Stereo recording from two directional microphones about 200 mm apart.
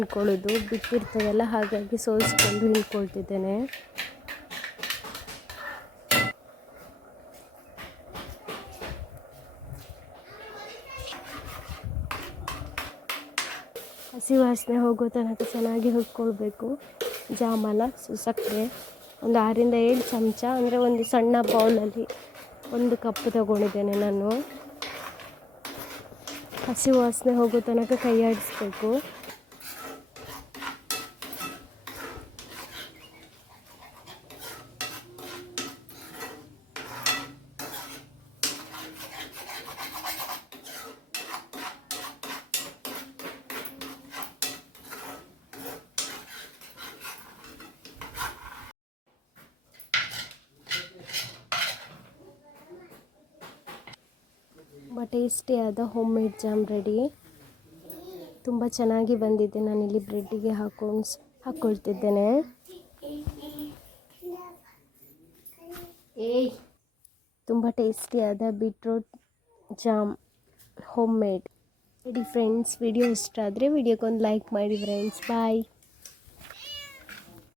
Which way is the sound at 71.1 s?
10° right (ahead or behind).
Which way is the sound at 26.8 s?
10° right (ahead or behind).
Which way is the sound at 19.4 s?
Centre (ahead or behind).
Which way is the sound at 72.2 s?
15° left (ahead or behind).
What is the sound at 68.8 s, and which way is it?
Speech, 10° right (ahead or behind).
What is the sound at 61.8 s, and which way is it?
Speech, 15° left (ahead or behind).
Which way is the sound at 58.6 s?
15° left (ahead or behind).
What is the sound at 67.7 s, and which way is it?
Speech, 15° left (ahead or behind).